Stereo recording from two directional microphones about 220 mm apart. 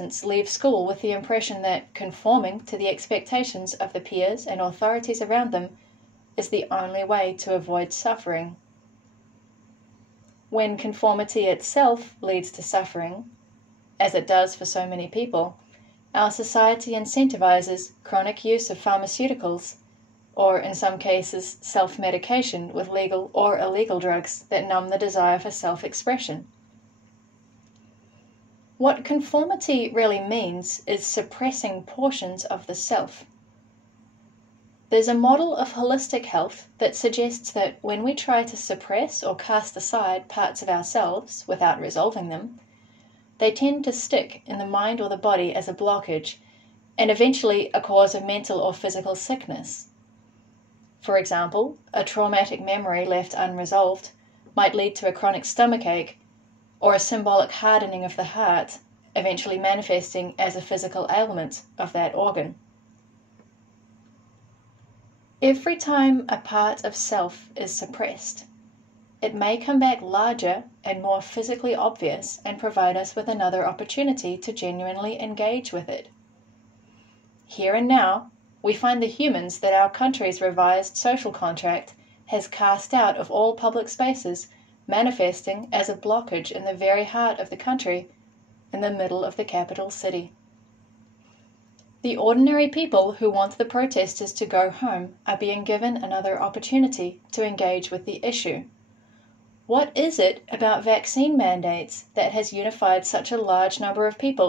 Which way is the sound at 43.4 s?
20° left (ahead or behind).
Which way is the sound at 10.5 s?
25° left (ahead or behind).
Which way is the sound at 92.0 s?
20° left (ahead or behind).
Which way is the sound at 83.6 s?
25° left (ahead or behind).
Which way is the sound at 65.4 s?
20° left (ahead or behind).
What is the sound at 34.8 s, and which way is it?
Speech, 25° left (ahead or behind).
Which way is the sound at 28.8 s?
25° left (ahead or behind).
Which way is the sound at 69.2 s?
25° left (ahead or behind).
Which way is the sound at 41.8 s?
25° left (ahead or behind).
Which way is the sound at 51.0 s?
25° left (ahead or behind).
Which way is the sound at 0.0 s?
25° left (ahead or behind).